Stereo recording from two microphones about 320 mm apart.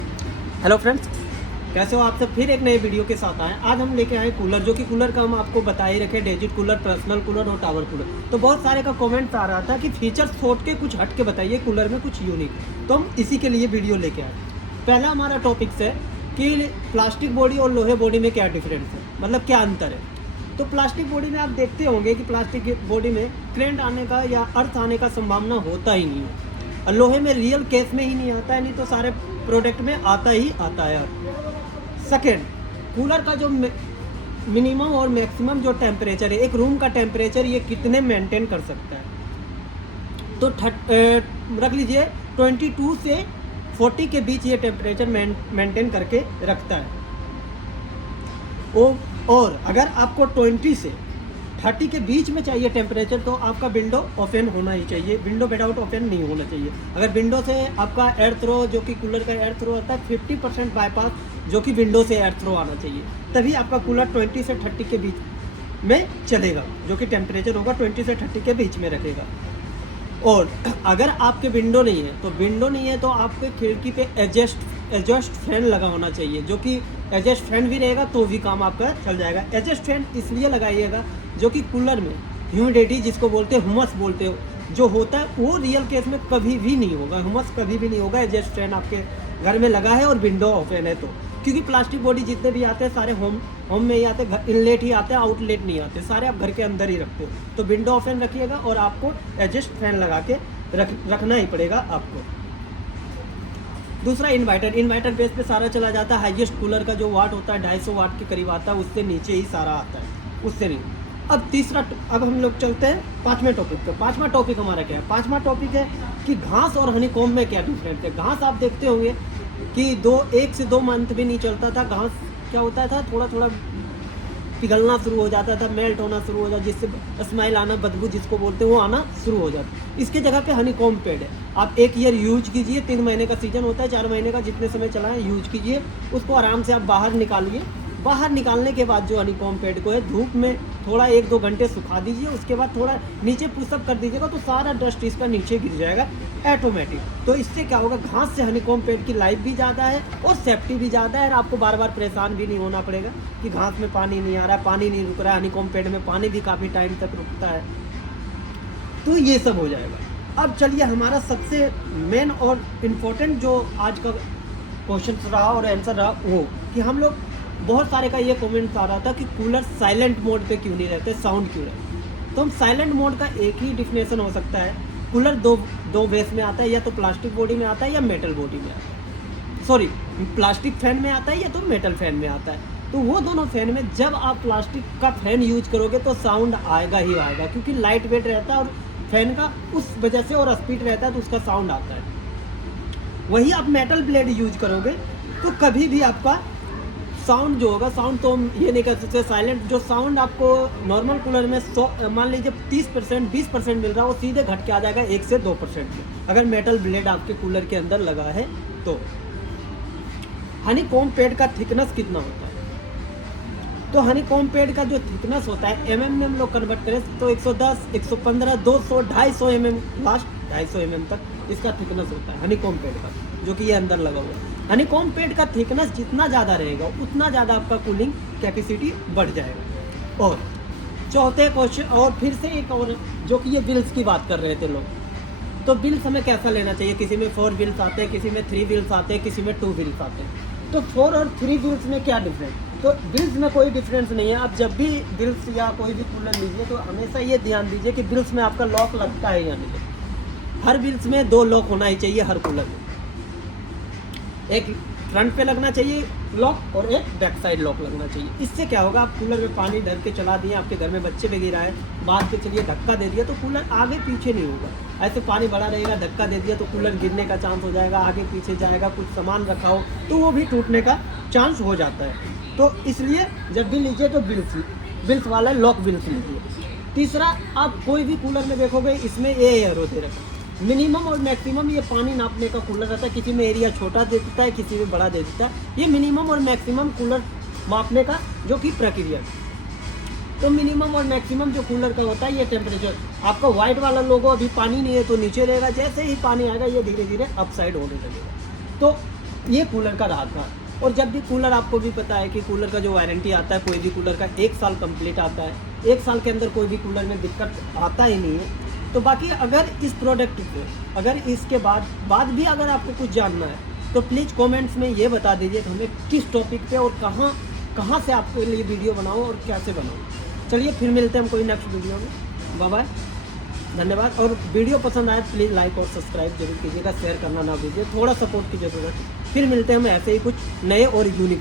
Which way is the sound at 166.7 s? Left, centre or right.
Right.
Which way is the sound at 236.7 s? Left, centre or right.
Right.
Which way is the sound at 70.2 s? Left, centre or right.
Right.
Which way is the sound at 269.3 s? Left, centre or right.
Right.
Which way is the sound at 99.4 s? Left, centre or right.
Right.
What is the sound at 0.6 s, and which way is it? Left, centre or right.
Speech, centre.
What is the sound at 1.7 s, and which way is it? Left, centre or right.
Speech, right.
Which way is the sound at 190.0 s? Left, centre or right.
Centre.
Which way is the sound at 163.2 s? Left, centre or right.
Right.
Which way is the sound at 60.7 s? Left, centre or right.
Right.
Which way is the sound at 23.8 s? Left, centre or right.
Right.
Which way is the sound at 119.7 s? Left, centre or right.
Right.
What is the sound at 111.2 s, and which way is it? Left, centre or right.
A woman's voice, right.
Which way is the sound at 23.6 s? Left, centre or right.
Right.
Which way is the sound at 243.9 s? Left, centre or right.
Centre.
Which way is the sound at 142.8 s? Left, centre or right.
Right.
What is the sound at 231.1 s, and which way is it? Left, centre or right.
Speech, right.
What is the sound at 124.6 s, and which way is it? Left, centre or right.
A woman's voice, right.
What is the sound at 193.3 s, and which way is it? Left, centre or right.
Speech, right.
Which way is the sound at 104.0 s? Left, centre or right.
Right.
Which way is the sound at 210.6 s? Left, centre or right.
Right.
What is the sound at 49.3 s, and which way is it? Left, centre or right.
Speech, centre.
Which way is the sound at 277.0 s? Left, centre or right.
Centre.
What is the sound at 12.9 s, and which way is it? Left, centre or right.
Speech, right.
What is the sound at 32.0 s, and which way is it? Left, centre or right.
A woman's voice, right.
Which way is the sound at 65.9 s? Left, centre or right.
Right.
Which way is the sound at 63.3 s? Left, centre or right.
Right.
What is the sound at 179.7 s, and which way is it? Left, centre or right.
Speech, right.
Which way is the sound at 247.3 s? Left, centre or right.
Centre.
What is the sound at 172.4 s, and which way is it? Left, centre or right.
Speech, right.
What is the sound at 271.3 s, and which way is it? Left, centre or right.
Speech, right.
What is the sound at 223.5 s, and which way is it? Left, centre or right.
Speech, right.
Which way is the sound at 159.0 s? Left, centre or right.
Right.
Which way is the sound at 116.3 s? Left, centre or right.
Right.